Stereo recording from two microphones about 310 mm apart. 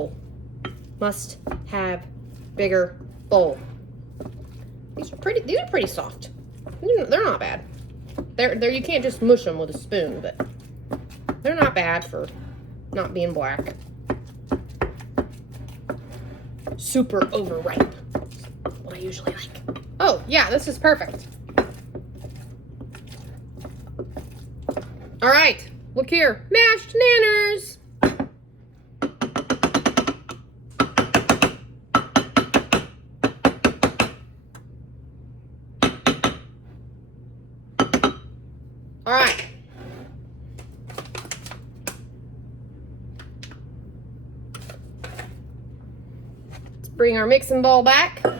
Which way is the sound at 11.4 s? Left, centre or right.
Centre.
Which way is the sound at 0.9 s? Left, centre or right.
Centre.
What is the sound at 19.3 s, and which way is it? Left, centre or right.
Speech, centre.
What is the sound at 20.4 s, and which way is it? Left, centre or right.
A woman's voice, right.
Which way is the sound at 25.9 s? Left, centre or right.
Centre.